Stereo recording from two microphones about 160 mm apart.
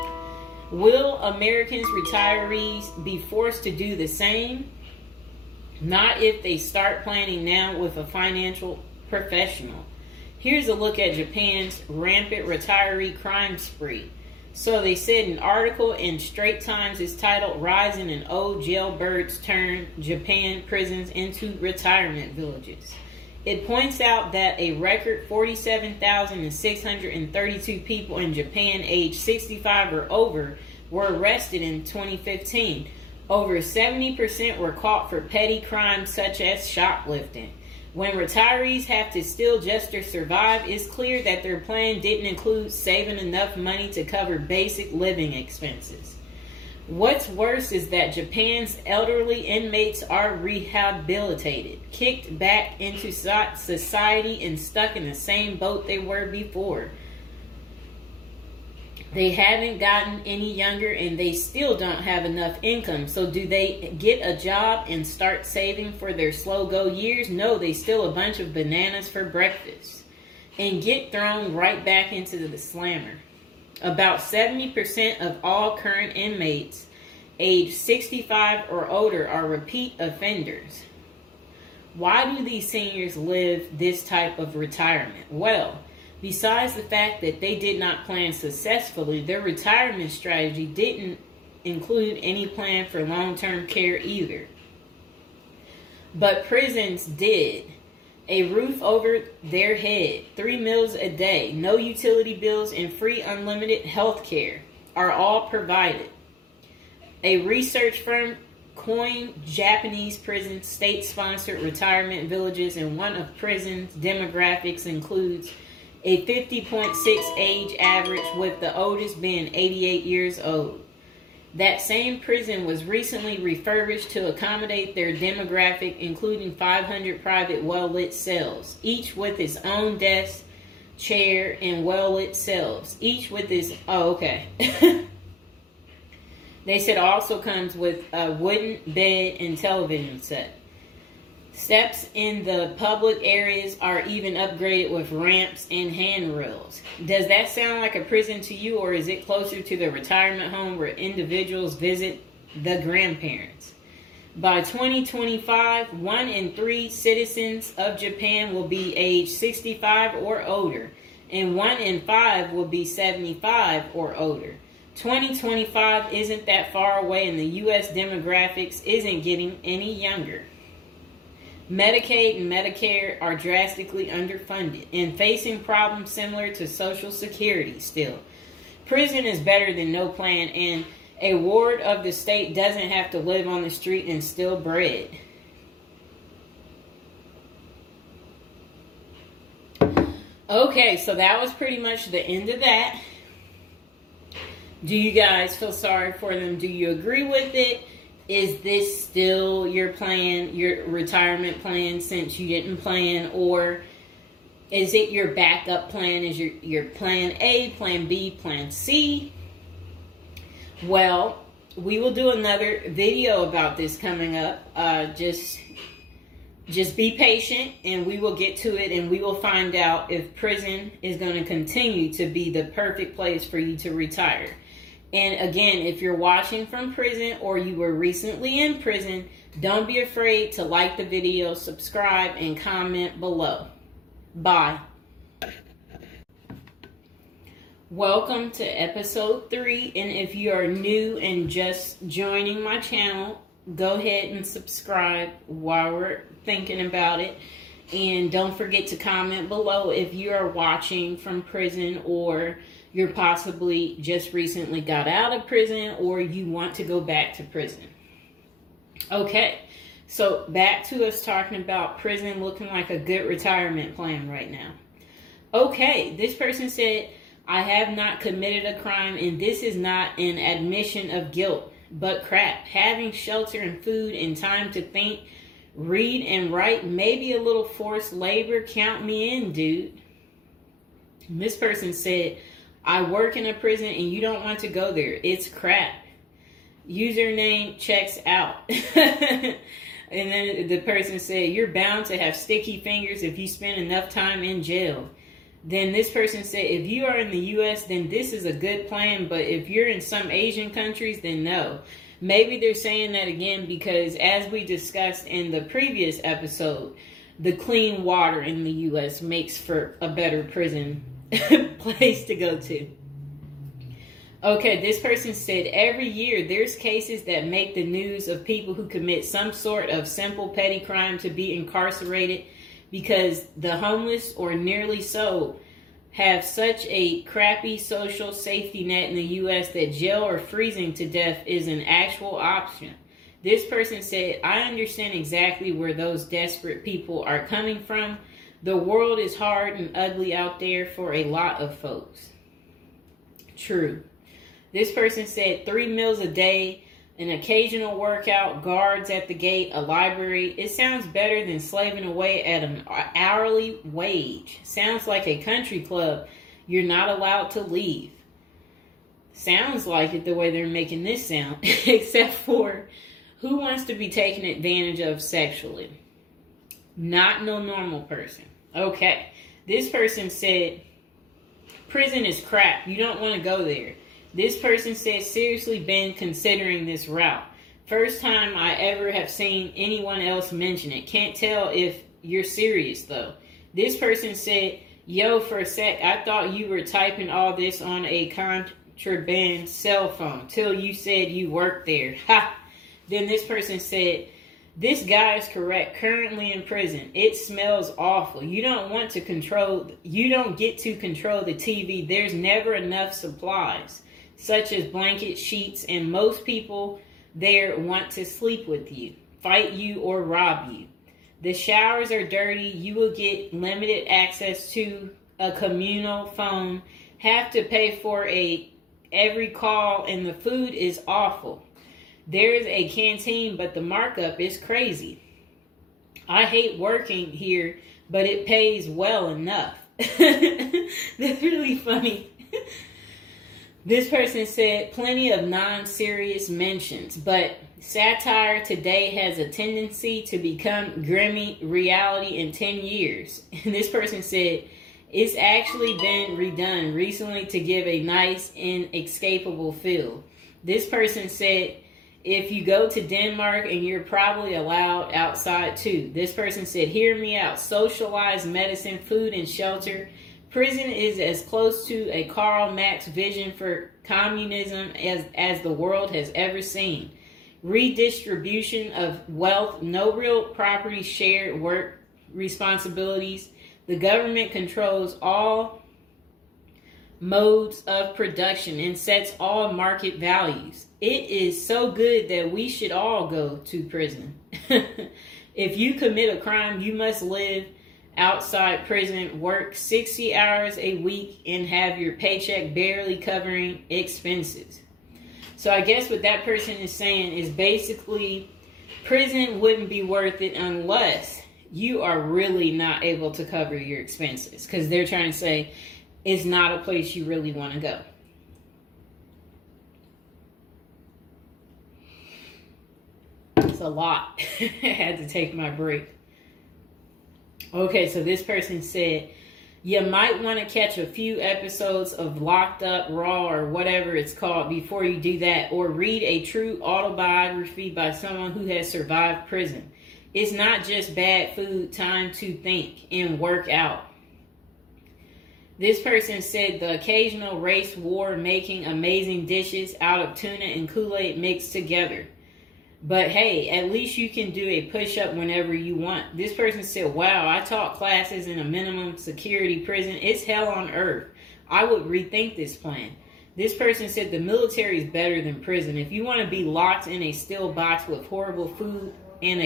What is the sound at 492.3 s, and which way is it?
Speech, 20° right (ahead or behind).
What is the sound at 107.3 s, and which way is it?
Speech, 20° right (ahead or behind).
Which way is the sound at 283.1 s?
20° right (ahead or behind).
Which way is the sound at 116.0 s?
20° right (ahead or behind).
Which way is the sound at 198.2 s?
20° right (ahead or behind).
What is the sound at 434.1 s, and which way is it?
Speech, 20° right (ahead or behind).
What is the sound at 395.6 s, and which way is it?
Speech, 20° right (ahead or behind).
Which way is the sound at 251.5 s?
20° right (ahead or behind).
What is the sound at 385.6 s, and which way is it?
Speech, 20° right (ahead or behind).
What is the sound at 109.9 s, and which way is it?
Speech, 20° right (ahead or behind).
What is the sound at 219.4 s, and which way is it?
Speech, 20° right (ahead or behind).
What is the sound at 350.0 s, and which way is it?
Speech, 20° right (ahead or behind).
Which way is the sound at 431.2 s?
20° right (ahead or behind).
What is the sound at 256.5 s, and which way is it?
Speech, 20° right (ahead or behind).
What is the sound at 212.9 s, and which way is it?
Speech, 20° right (ahead or behind).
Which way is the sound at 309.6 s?
25° right (ahead or behind).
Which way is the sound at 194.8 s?
20° right (ahead or behind).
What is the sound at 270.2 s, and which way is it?
Speech, 15° right (ahead or behind).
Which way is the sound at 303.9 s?
20° right (ahead or behind).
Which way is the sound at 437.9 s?
20° right (ahead or behind).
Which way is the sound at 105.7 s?
20° right (ahead or behind).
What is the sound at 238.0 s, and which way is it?
Speech, 15° right (ahead or behind).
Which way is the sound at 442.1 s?
20° right (ahead or behind).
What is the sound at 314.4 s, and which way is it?
A woman's voice, 20° right (ahead or behind).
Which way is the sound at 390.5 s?
20° right (ahead or behind).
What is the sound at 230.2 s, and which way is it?
Speech, 20° right (ahead or behind).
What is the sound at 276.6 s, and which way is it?
Speech, 20° right (ahead or behind).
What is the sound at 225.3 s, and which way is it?
Speech, 20° right (ahead or behind).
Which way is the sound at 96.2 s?
20° right (ahead or behind).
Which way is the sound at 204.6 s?
20° right (ahead or behind).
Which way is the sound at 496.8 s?
15° right (ahead or behind).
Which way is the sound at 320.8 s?
25° right (ahead or behind).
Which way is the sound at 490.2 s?
20° right (ahead or behind).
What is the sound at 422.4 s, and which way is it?
A woman's voice, 20° right (ahead or behind).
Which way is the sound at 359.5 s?
15° right (ahead or behind).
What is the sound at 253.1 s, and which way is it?
Speech, 20° right (ahead or behind).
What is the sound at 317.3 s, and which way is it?
A woman's voice, 20° right (ahead or behind).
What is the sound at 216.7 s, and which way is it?
Speech, 20° right (ahead or behind).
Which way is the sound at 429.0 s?
20° right (ahead or behind).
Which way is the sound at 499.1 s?
20° right (ahead or behind).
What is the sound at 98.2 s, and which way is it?
A woman's voice, 20° right (ahead or behind).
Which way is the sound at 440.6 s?
20° right (ahead or behind).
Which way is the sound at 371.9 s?
20° right (ahead or behind).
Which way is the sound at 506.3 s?
20° right (ahead or behind).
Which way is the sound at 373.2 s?
20° right (ahead or behind).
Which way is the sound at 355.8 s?
20° right (ahead or behind).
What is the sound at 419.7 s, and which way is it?
Speech, 20° right (ahead or behind).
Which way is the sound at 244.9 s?
20° right (ahead or behind).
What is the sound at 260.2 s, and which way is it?
Speech, 20° right (ahead or behind).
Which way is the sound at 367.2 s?
15° right (ahead or behind).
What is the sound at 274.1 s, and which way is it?
Speech, 20° right (ahead or behind).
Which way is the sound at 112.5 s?
20° right (ahead or behind).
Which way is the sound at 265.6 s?
20° right (ahead or behind).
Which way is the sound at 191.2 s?
20° right (ahead or behind).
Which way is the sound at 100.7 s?
15° right (ahead or behind).